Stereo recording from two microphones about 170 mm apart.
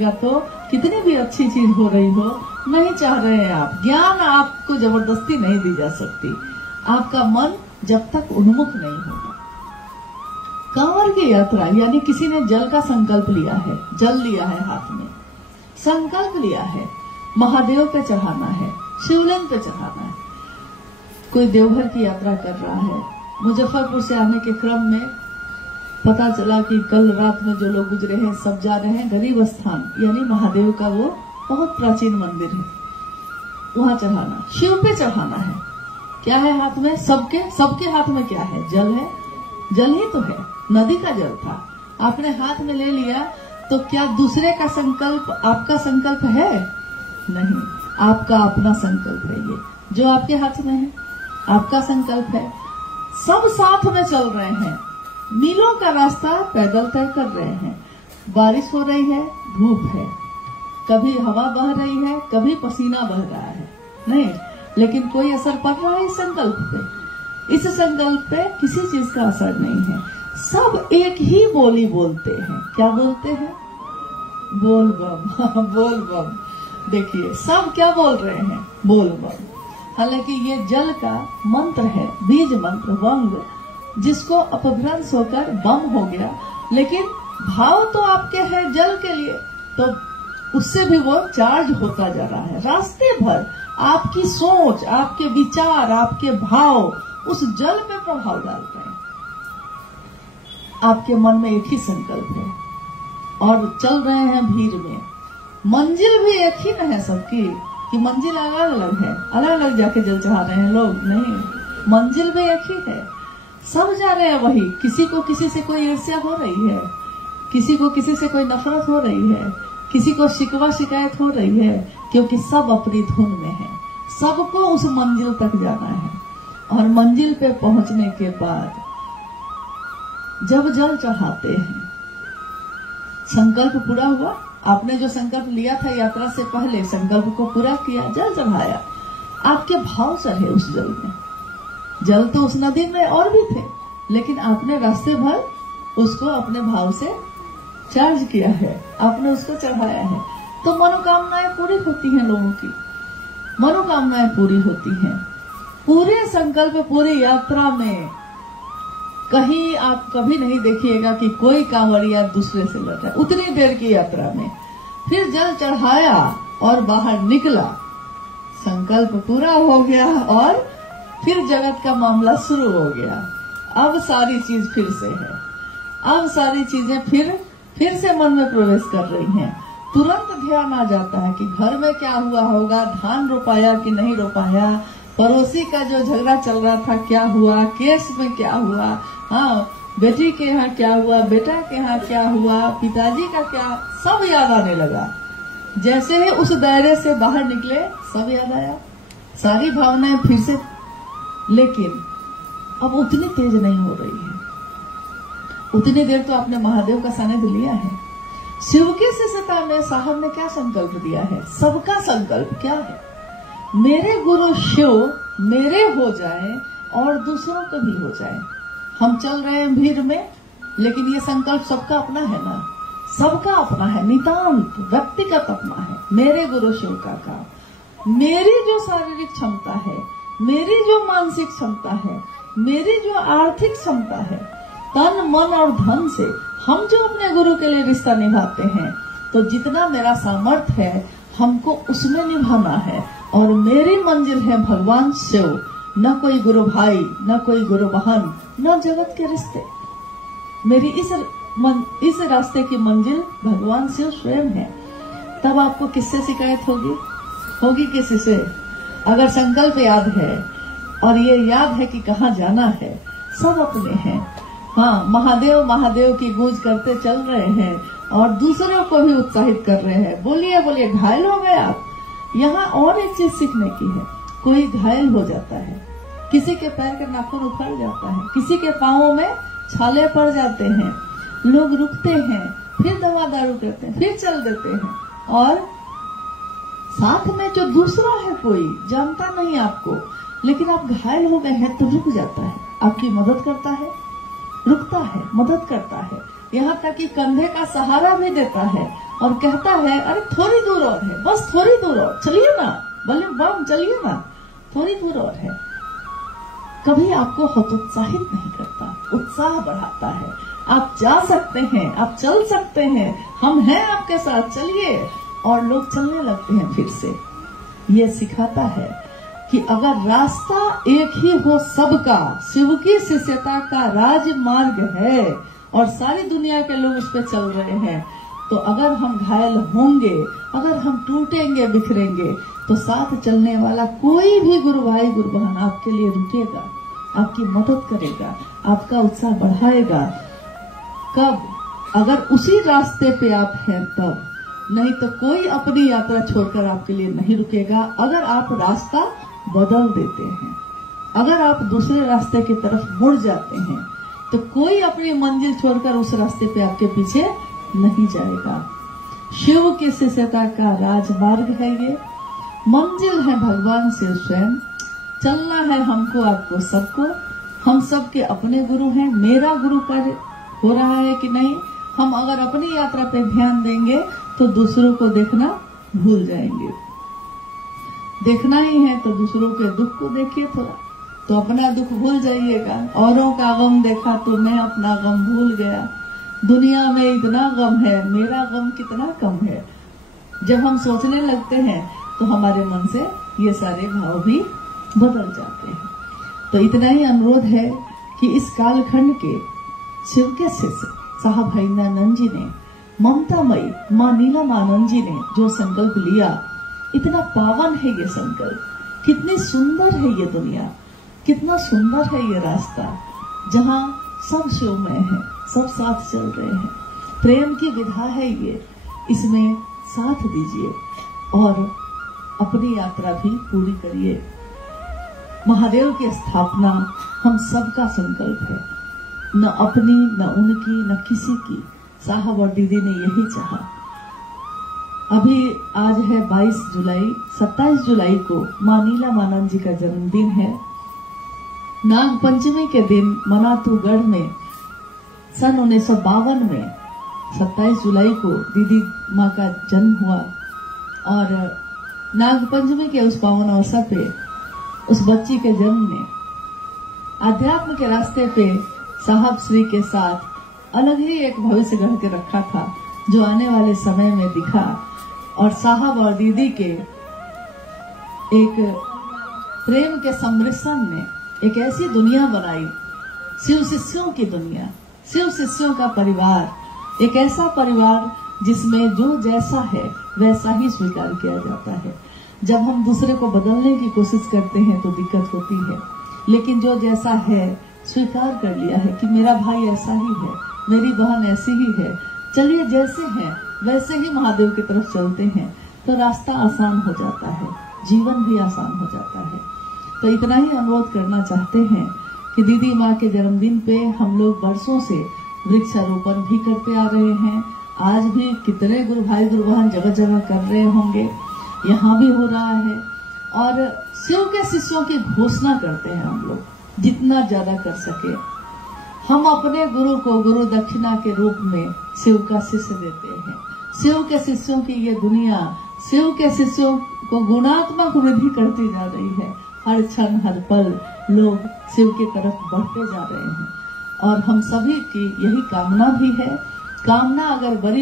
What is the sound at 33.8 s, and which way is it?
Speech, 45° left (ahead or behind).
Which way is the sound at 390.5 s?
50° left (ahead or behind).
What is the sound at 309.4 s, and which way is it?
A woman's voice, 50° left (ahead or behind).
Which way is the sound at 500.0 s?
50° left (ahead or behind).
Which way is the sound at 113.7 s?
50° left (ahead or behind).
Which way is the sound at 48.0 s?
50° left (ahead or behind).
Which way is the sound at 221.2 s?
45° left (ahead or behind).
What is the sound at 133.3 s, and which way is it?
Speech, 45° left (ahead or behind).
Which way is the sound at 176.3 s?
50° left (ahead or behind).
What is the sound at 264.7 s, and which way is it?
Speech, 45° left (ahead or behind).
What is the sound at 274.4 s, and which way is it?
Speech, 50° left (ahead or behind).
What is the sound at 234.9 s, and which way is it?
A woman's voice, 45° left (ahead or behind).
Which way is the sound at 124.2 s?
45° left (ahead or behind).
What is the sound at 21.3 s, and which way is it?
Speech, 50° left (ahead or behind).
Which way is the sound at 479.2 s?
50° left (ahead or behind).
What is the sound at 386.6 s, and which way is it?
Speech, 50° left (ahead or behind).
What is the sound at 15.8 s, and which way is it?
Speech, 50° left (ahead or behind).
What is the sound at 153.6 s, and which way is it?
A woman's voice, 50° left (ahead or behind).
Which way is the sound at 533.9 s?
50° left (ahead or behind).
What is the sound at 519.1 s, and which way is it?
A man's voice, 45° left (ahead or behind).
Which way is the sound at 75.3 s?
45° left (ahead or behind).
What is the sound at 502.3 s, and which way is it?
Speech, 50° left (ahead or behind).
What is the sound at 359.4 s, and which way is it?
Speech, 50° left (ahead or behind).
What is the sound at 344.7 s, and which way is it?
Speech, 50° left (ahead or behind).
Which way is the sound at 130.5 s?
50° left (ahead or behind).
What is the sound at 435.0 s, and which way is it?
Speech, 45° left (ahead or behind).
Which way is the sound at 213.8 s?
50° left (ahead or behind).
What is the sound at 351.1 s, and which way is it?
Speech, 45° left (ahead or behind).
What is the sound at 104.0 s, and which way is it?
A woman's voice, 50° left (ahead or behind).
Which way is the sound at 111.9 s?
50° left (ahead or behind).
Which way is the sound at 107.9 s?
50° left (ahead or behind).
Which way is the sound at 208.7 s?
50° left (ahead or behind).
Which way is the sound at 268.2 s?
50° left (ahead or behind).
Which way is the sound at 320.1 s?
50° left (ahead or behind).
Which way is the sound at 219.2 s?
50° left (ahead or behind).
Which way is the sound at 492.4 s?
50° left (ahead or behind).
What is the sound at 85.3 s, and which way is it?
A woman's voice, 50° left (ahead or behind).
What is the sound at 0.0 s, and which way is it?
Speech, 50° left (ahead or behind).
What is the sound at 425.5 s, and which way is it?
Speech, 50° left (ahead or behind).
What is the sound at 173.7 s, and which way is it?
Speech, 50° left (ahead or behind).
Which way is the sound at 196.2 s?
50° left (ahead or behind).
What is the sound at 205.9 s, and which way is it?
Speech, 50° left (ahead or behind).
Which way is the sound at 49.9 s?
45° left (ahead or behind).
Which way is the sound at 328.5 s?
50° left (ahead or behind).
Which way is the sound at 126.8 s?
50° left (ahead or behind).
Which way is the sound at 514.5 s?
50° left (ahead or behind).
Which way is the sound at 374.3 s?
50° left (ahead or behind).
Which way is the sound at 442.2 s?
50° left (ahead or behind).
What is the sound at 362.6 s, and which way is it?
Speech, 50° left (ahead or behind).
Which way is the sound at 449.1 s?
45° left (ahead or behind).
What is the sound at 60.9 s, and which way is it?
Speech, 50° left (ahead or behind).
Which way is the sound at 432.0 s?
50° left (ahead or behind).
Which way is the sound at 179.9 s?
45° left (ahead or behind).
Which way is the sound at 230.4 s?
50° left (ahead or behind).